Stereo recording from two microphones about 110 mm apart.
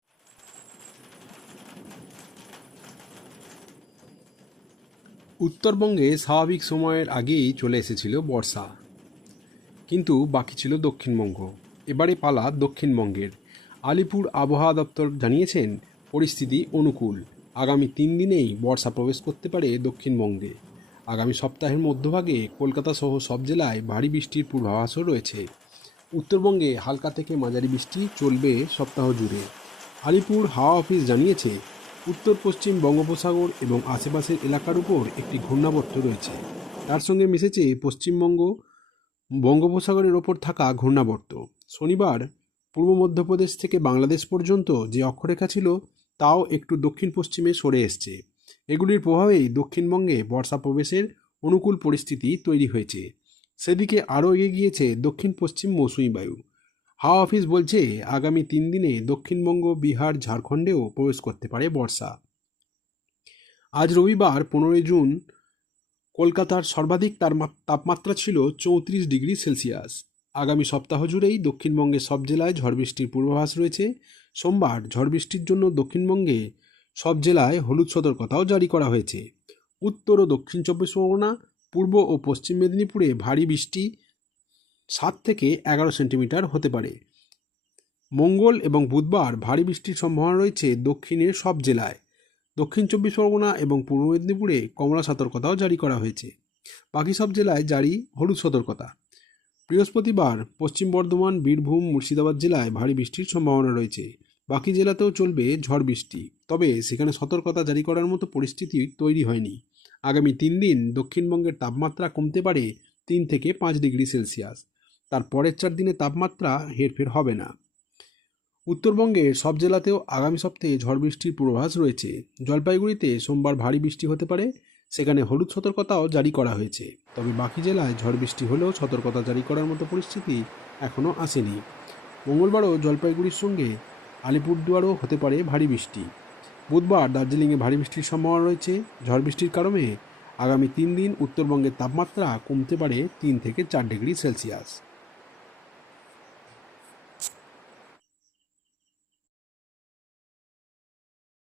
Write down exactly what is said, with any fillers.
উত্তরবঙ্গে স্বাভাবিক সময়ের আগেই চলে এসেছিল বর্ষা, কিন্তু বাকি ছিল দক্ষিণবঙ্গ। এবারে পালা দক্ষিণবঙ্গের। আলিপুর আবহাওয়া দপ্তর জানিয়েছেন পরিস্থিতি অনুকূল। আগামী তিন দিনেই বর্ষা প্রবেশ করতে পারে দক্ষিণবঙ্গে। আগামী সপ্তাহের মধ্যভাগে কলকাতা সহ সব জেলায় ভারী বৃষ্টির পূর্বাভাসও রয়েছে। উত্তরবঙ্গে হালকা থেকে মাঝারি বৃষ্টি চলবে সপ্তাহ জুড়ে। আলিপুর হাওয়া অফিস জানিয়েছে উত্তর পশ্চিম বঙ্গোপসাগর এবং আশেপাশের এলাকার উপর একটি ঘূর্ণাবর্ত রয়েছে। তার সঙ্গে মিশেছে পশ্চিমবঙ্গ বঙ্গোপসাগরের ওপর থাকা ঘূর্ণাবর্ত। শনিবার পূর্ব মধ্যপ্রদেশ থেকে বাংলাদেশ পর্যন্ত যে অক্ষরেখা ছিল তাও একটু দক্ষিণ পশ্চিমে সরে এসছে। এগুলির প্রভাবেই দক্ষিণবঙ্গে বর্ষা প্রবেশের অনুকূল পরিস্থিতি তৈরি হয়েছে। সেদিকে আরও এগিয়ে গিয়েছে দক্ষিণ পশ্চিম মৌসুমী বায়ু। হাওয়া অফিস বলছে আগামী তিন দিনে দক্ষিণবঙ্গ, বিহার, ঝাড়খণ্ডেও প্রবেশ করতে পারে বর্ষা। আজ রবিবার পনেরোই জুন কলকাতার সর্বাধিক তাপমাত্রা ছিল চৌত্রিশ ডিগ্রি সেলসিয়াস। আগামী সপ্তাহ জুড়েই দক্ষিণবঙ্গের সব জেলায় ঝড় বৃষ্টির পূর্বাভাস রয়েছে। সোমবার ঝড় বৃষ্টির জন্য দক্ষিণবঙ্গে সব জেলায় হলুদ সতর্কতাও জারি করা হয়েছে। উত্তর ও দক্ষিণ চব্বিশ পরগনা, পূর্ব ও পশ্চিম মেদিনীপুরে ভারী বৃষ্টি সাত থেকে এগারো সেন্টিমিটার হতে পারে। মঙ্গল এবং বুধবার ভারী বৃষ্টির সম্ভাবনা রয়েছে দক্ষিণের সব জেলায়। দক্ষিণ চব্বিশ পরগনা এবং পূর্ব মেদিনীপুরে কমলা সতর্কতাও জারি করা হয়েছে। বাকি সব জেলায় জারি হলুদ সতর্কতা। বৃহস্পতিবার পশ্চিম বর্ধমান, বীরভূম, মুর্শিদাবাদ জেলায় ভারী বৃষ্টির সম্ভাবনা রয়েছে। বাকি জেলাতেও চলবে ঝড় বৃষ্টি, তবে সেখানে সতর্কতা জারি করার মতো পরিস্থিতি তৈরি হয়নি। আগামী তিন দিন দক্ষিণবঙ্গের তাপমাত্রা কমতে পারে তিন থেকে পাঁচ ডিগ্রি সেলসিয়াস। তার পরের চার দিনে তাপমাত্রা হেরফের হবে না। উত্তরবঙ্গের সব জেলাতেও আগামী সপ্তাহে ঝড় বৃষ্টির পূর্বাভাস রয়েছে। জলপাইগুড়িতে সোমবার ভারী বৃষ্টি হতে পারে, সেখানে হলুদ সতর্কতাও জারি করা হয়েছে। তবে বাকি জেলায় ঝড় বৃষ্টি হলেও সতর্কতা জারি করার মতো পরিস্থিতি এখনও আসেনি। মঙ্গলবারও জলপাইগুড়ির সঙ্গে আলিপুরদুয়ারও হতে পারে ভারী বৃষ্টি। বুধবার দার্জিলিংয়ে ভারী বৃষ্টির সম্ভাবনা রয়েছে। ঝড় বৃষ্টির কারণে আগামী তিন দিন উত্তরবঙ্গের তাপমাত্রা কমতে পারে তিন থেকে চার ডিগ্রি সেলসিয়াস।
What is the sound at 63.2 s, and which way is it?
Speech, 40° left (ahead or behind).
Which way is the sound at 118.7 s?
35° left (ahead or behind).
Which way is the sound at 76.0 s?
30° left (ahead or behind).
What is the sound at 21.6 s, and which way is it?
A man's voice, 45° left (ahead or behind).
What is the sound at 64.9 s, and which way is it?
Speech, 35° left (ahead or behind).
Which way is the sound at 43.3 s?
40° left (ahead or behind).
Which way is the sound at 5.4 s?
40° left (ahead or behind).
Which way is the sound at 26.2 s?
30° left (ahead or behind).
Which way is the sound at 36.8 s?
50° left (ahead or behind).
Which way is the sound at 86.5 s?
45° left (ahead or behind).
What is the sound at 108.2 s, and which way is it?
Speech, 40° left (ahead or behind).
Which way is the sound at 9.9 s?
40° left (ahead or behind).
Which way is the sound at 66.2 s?
45° left (ahead or behind).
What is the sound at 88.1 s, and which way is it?
Speech, 30° left (ahead or behind).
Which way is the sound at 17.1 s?
50° left (ahead or behind).